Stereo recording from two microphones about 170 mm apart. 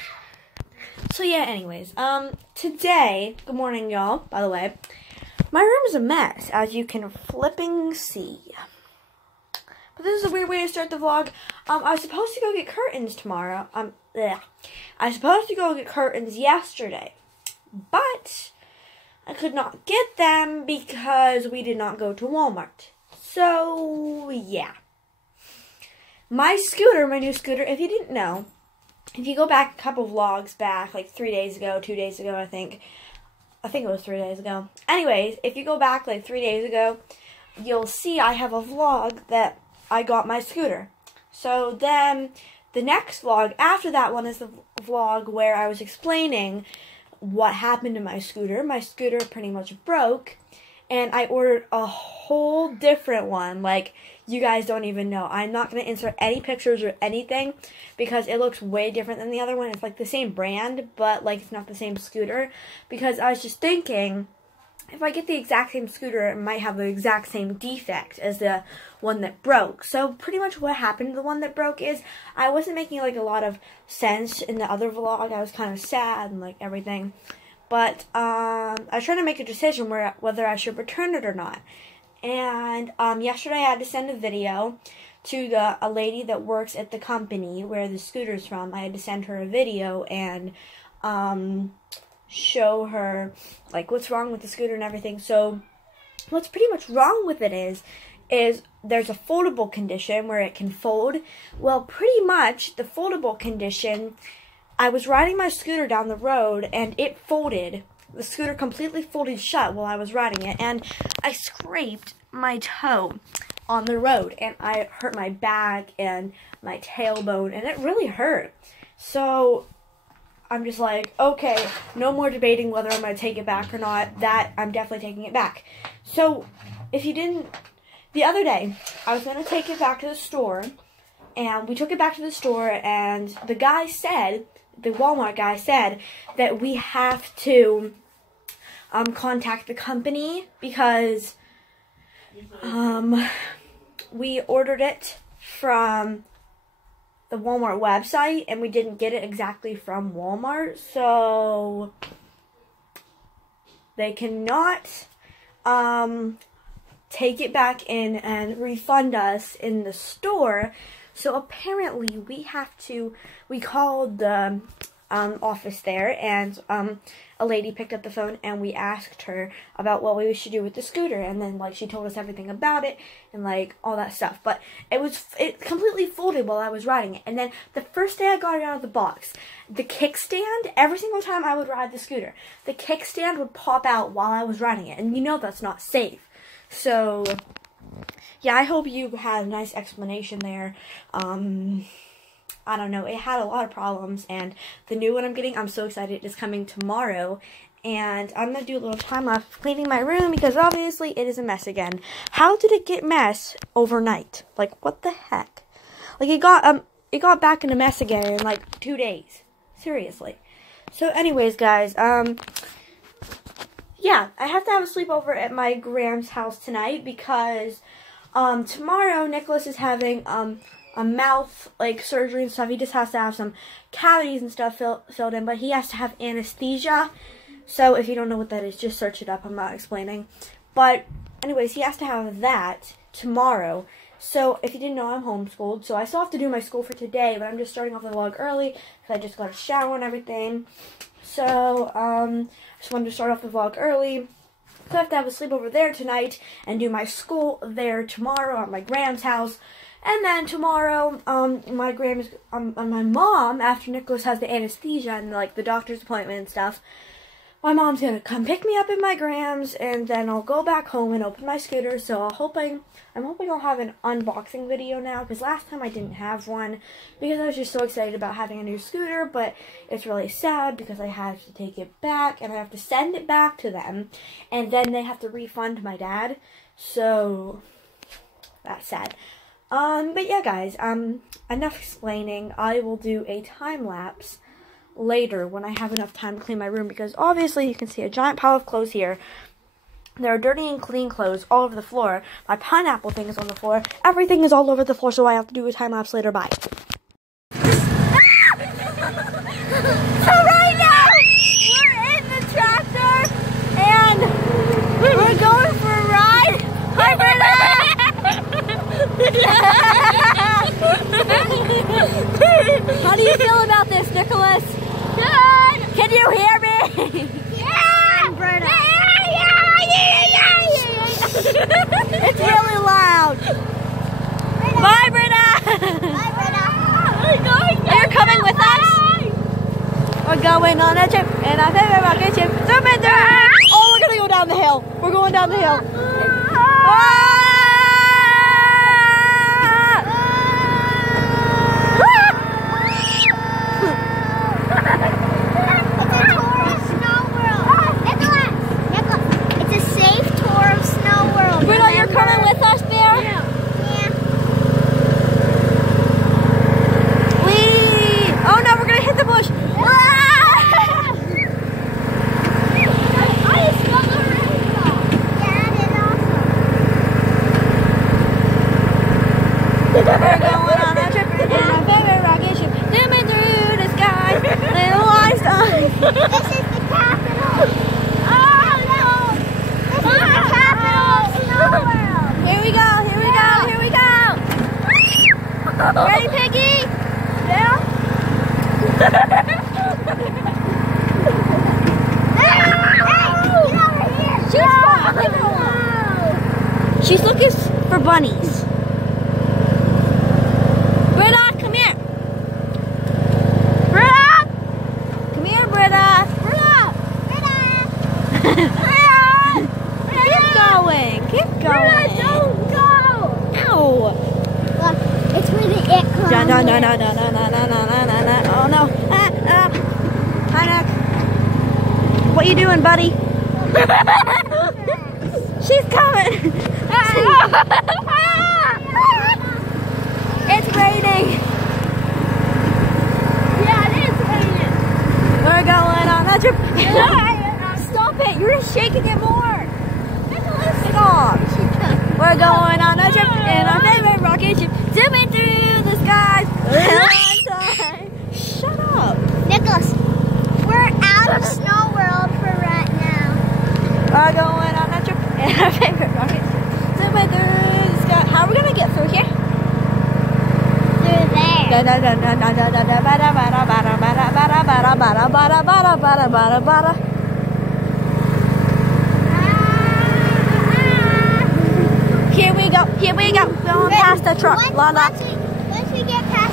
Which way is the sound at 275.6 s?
20° left (ahead or behind).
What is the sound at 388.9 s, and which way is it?
Horse, centre (ahead or behind).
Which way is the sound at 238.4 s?
20° left (ahead or behind).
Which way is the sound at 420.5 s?
15° left (ahead or behind).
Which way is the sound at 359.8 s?
15° left (ahead or behind).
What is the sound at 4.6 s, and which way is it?
Speech, 40° left (ahead or behind).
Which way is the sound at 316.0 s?
30° left (ahead or behind).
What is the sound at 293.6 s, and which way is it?
Speech, 10° left (ahead or behind).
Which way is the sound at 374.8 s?
5° left (ahead or behind).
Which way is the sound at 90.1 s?
5° left (ahead or behind).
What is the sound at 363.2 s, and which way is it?
Horse, 30° right (ahead or behind).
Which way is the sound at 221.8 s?
5° left (ahead or behind).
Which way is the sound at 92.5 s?
20° left (ahead or behind).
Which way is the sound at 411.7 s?
15° left (ahead or behind).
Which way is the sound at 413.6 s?
35° left (ahead or behind).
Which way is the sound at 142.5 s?
10° left (ahead or behind).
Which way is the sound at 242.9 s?
20° left (ahead or behind).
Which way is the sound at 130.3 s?
20° left (ahead or behind).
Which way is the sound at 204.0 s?
5° left (ahead or behind).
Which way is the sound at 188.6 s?
30° left (ahead or behind).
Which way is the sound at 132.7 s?
10° left (ahead or behind).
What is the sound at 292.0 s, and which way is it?
Speech, 5° right (ahead or behind).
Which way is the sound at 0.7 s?
10° left (ahead or behind).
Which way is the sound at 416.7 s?
45° left (ahead or behind).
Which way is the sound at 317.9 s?
10° right (ahead or behind).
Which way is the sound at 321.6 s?
25° left (ahead or behind).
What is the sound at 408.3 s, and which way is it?
Vehicle, 5° left (ahead or behind).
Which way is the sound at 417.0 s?
30° left (ahead or behind).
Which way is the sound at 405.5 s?
15° left (ahead or behind).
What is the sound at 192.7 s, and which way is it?
Speech, centre (ahead or behind).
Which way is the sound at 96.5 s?
15° left (ahead or behind).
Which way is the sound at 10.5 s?
10° left (ahead or behind).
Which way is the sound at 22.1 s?
20° left (ahead or behind).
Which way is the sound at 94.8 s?
5° left (ahead or behind).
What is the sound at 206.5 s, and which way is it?
Speech, 5° left (ahead or behind).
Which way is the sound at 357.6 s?
15° left (ahead or behind).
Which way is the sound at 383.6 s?
10° left (ahead or behind).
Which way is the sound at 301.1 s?
40° right (ahead or behind).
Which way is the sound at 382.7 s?
20° left (ahead or behind).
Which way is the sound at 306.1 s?
5° left (ahead or behind).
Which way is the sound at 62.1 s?
15° left (ahead or behind).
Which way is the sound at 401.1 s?
30° left (ahead or behind).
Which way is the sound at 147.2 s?
10° left (ahead or behind).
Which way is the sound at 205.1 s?
15° right (ahead or behind).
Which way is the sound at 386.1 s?
10° left (ahead or behind).